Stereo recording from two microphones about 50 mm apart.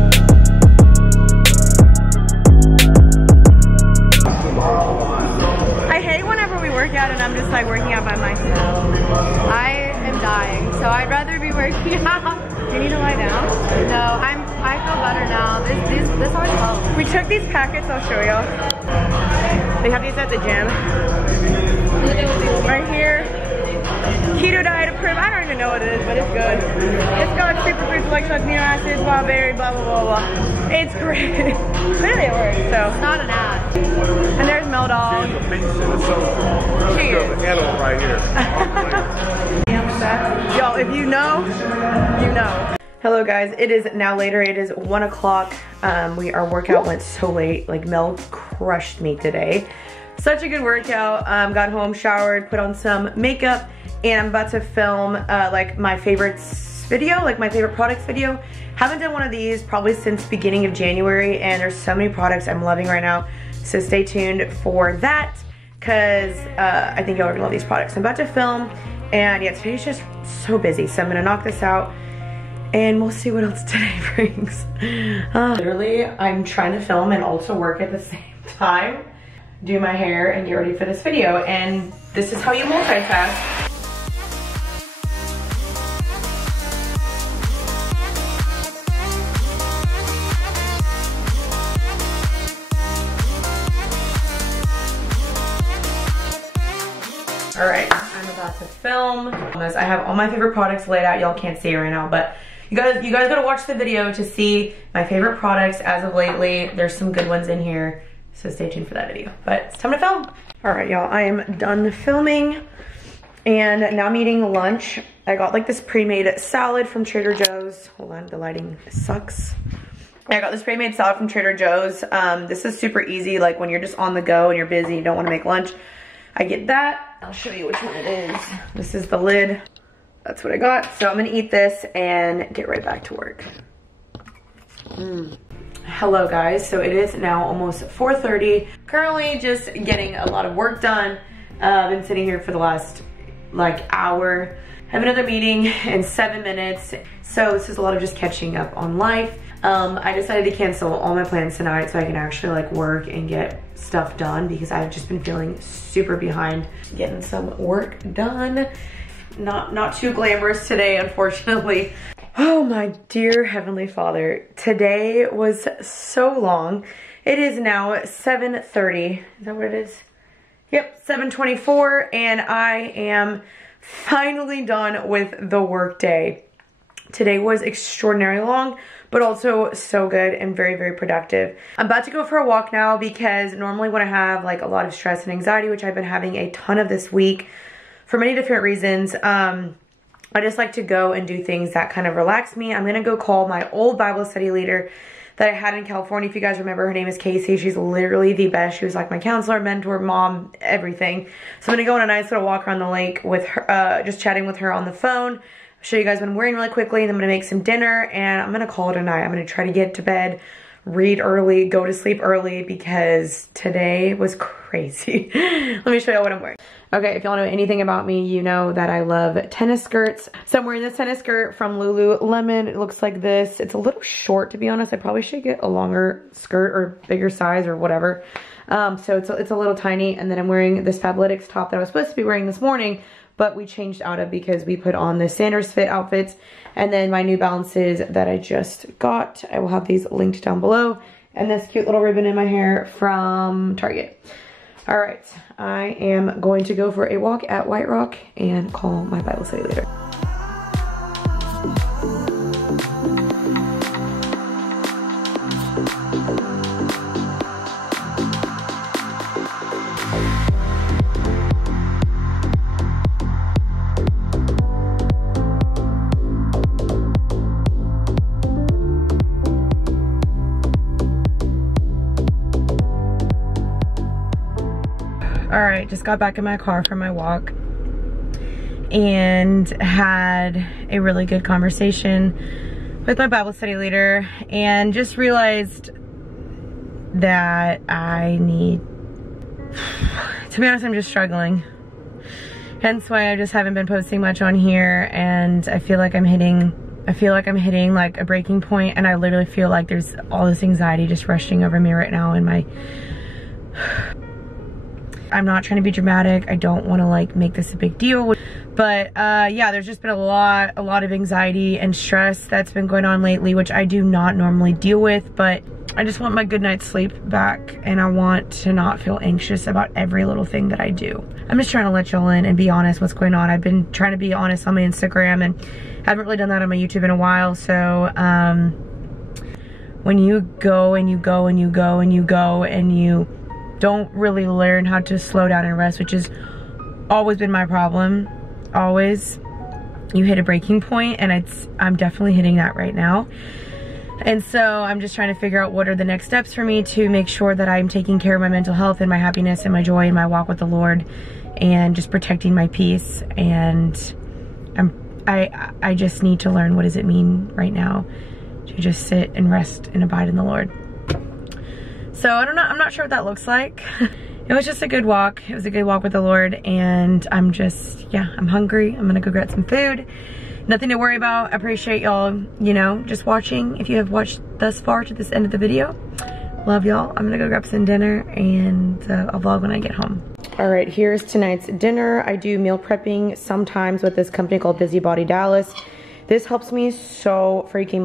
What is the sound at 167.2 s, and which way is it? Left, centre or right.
A woman's voice, centre.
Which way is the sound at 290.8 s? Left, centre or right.
Right.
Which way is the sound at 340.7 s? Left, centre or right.
Centre.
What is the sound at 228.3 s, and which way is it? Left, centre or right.
Speech, centre.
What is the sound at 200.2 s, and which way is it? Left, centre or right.
Speech, centre.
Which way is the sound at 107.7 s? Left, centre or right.
Centre.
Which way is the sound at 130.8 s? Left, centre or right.
Left.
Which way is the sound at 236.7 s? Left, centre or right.
Centre.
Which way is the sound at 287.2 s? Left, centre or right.
Right.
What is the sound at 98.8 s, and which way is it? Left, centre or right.
Music, centre.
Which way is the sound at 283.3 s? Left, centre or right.
Right.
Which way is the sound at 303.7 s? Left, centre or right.
Right.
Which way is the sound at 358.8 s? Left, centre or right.
Right.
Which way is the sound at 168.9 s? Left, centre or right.
Right.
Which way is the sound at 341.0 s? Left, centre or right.
Right.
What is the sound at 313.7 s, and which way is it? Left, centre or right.
Speech, centre.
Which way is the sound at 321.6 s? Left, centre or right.
Right.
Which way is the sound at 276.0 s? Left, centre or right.
Right.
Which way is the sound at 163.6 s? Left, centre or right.
Centre.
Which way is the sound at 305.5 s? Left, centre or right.
Right.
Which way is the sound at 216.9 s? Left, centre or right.
Centre.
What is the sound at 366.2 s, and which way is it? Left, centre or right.
Speech, centre.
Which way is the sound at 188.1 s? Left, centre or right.
Centre.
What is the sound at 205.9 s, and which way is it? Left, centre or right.
Speech, centre.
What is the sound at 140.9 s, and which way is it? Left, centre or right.
A woman's voice, right.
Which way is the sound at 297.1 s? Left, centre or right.
Right.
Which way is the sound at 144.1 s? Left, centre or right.
Centre.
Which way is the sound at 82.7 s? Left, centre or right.
Left.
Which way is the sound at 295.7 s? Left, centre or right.
Right.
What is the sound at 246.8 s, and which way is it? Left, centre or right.
Speech, centre.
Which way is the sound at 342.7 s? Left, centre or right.
Centre.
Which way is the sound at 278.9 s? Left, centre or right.
Right.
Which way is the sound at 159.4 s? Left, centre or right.
Centre.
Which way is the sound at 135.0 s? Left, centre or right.
Left.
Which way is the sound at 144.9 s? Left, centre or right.
Right.